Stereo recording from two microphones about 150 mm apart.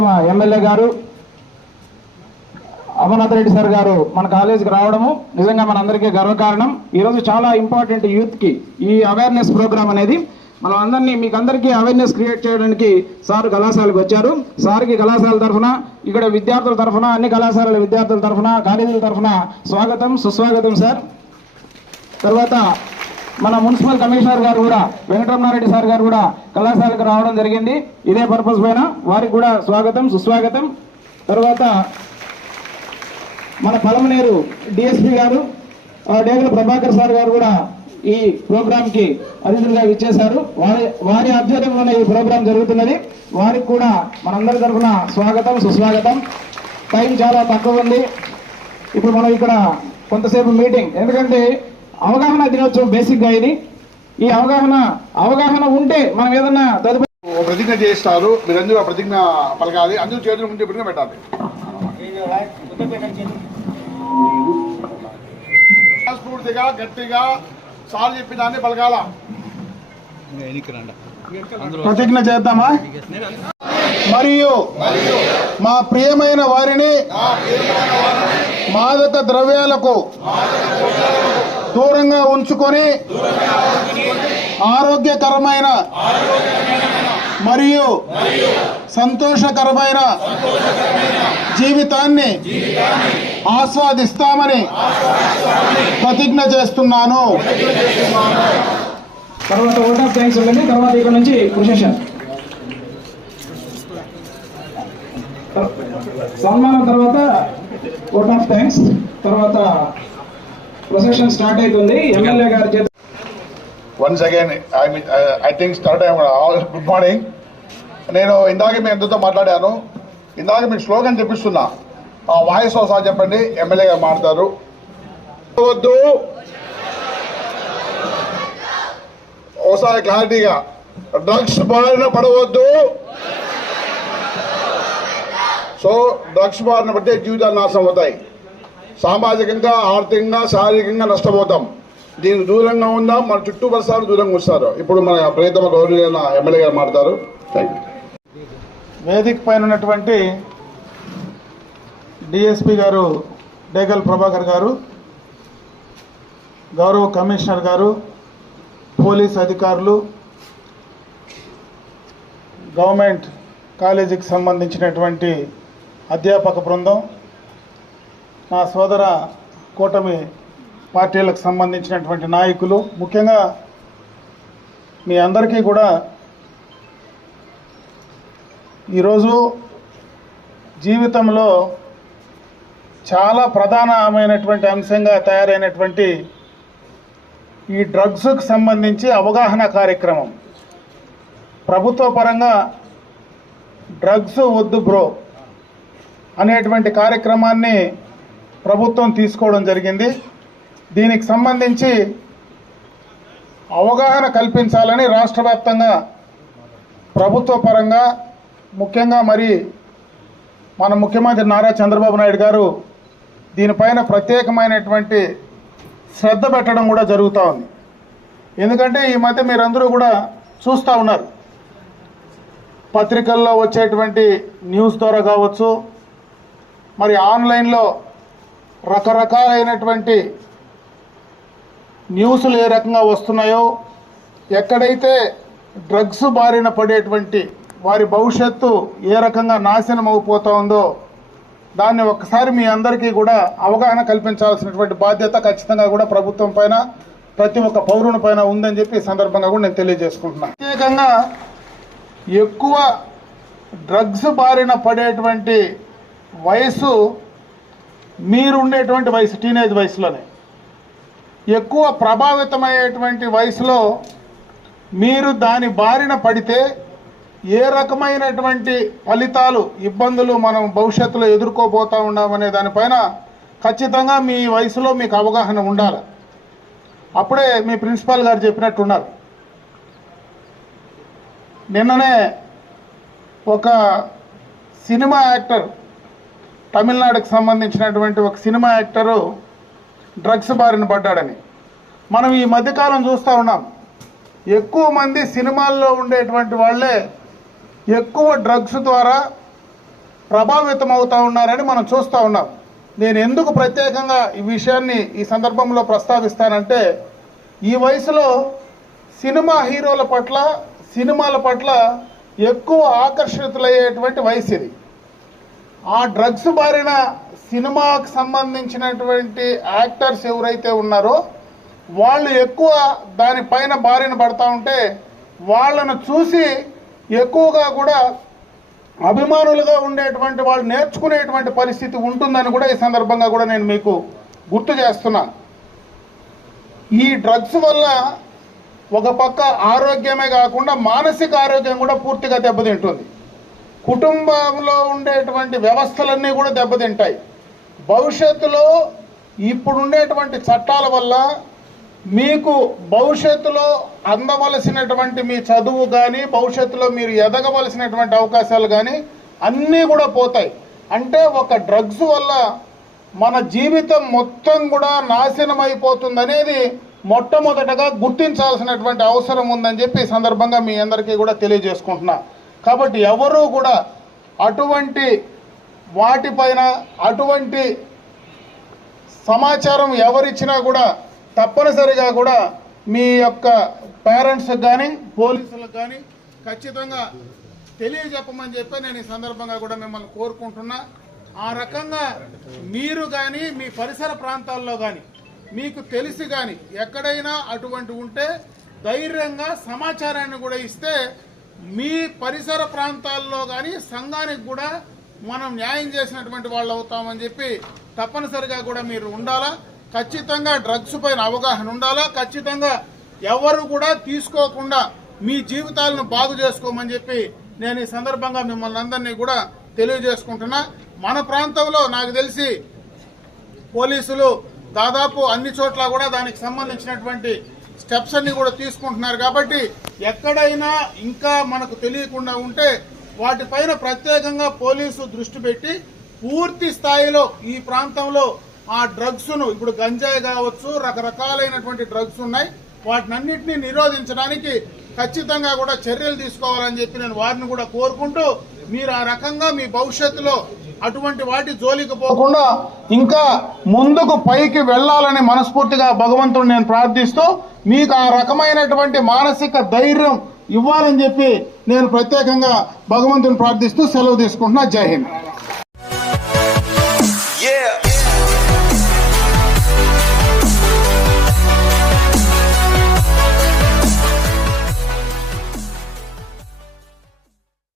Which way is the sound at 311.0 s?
15° left (ahead or behind).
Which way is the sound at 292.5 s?
15° left (ahead or behind).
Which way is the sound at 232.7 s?
10° left (ahead or behind).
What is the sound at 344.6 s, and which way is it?
A man's voice, 10° left (ahead or behind).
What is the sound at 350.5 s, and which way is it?
A man's voice, 10° left (ahead or behind).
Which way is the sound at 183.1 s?
10° left (ahead or behind).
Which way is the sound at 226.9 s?
15° left (ahead or behind).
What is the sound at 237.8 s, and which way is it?
A man's voice, 25° left (ahead or behind).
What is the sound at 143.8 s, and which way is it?
A man's voice, 20° left (ahead or behind).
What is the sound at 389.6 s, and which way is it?
A woman's voice, 10° left (ahead or behind).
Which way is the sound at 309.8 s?
15° left (ahead or behind).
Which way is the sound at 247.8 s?
5° left (ahead or behind).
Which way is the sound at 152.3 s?
10° left (ahead or behind).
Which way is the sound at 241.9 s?
15° left (ahead or behind).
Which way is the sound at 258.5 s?
5° left (ahead or behind).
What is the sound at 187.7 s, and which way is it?
A man's voice, 5° left (ahead or behind).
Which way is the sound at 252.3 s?
10° right (ahead or behind).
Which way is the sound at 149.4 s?
10° left (ahead or behind).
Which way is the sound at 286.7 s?
15° right (ahead or behind).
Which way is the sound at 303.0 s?
15° left (ahead or behind).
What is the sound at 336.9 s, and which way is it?
A man's voice, 5° left (ahead or behind).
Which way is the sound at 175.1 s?
10° left (ahead or behind).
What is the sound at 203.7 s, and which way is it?
A man's voice, 15° left (ahead or behind).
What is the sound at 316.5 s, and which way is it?
A man's voice, 5° left (ahead or behind).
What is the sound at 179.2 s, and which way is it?
A man's voice, centre (ahead or behind).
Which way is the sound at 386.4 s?
25° left (ahead or behind).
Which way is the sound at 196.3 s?
10° left (ahead or behind).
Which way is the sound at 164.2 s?
25° left (ahead or behind).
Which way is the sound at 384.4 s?
5° left (ahead or behind).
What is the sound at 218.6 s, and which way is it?
A man's voice, 10° left (ahead or behind).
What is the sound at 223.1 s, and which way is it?
A man's voice, 15° left (ahead or behind).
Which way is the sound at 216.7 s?
10° left (ahead or behind).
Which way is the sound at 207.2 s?
15° left (ahead or behind).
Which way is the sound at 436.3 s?
20° left (ahead or behind).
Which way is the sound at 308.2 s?
25° left (ahead or behind).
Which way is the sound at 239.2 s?
15° left (ahead or behind).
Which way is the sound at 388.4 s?
25° left (ahead or behind).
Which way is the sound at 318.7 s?
15° left (ahead or behind).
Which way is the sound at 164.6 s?
5° left (ahead or behind).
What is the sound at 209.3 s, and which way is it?
A man's voice, 20° left (ahead or behind).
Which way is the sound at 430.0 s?
20° left (ahead or behind).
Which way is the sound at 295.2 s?
15° left (ahead or behind).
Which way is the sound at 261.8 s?
5° left (ahead or behind).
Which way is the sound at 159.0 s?
10° left (ahead or behind).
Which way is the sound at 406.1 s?
5° left (ahead or behind).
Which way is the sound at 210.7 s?
15° left (ahead or behind).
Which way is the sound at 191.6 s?
15° left (ahead or behind).